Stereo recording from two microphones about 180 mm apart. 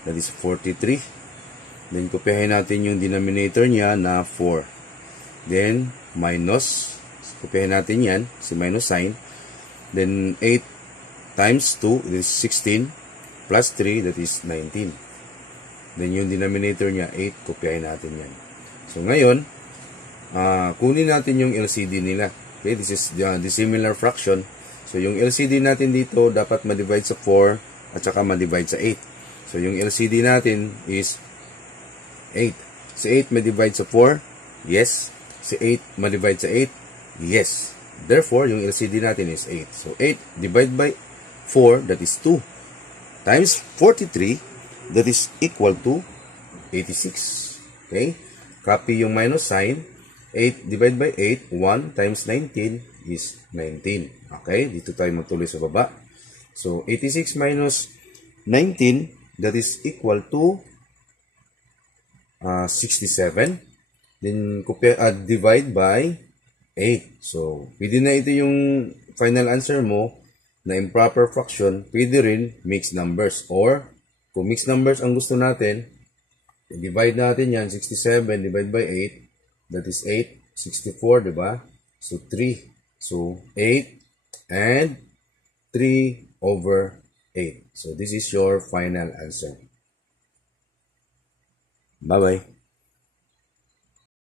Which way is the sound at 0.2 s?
45° left (ahead or behind).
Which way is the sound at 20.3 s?
55° left (ahead or behind).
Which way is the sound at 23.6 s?
55° left (ahead or behind).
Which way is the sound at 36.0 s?
50° left (ahead or behind).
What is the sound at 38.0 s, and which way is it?
Speech, 55° left (ahead or behind).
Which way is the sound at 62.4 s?
45° left (ahead or behind).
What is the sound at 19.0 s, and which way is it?
Speech, 50° left (ahead or behind).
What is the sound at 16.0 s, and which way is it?
Speech, 50° left (ahead or behind).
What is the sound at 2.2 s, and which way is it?
Speech, 45° left (ahead or behind).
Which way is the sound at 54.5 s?
55° left (ahead or behind).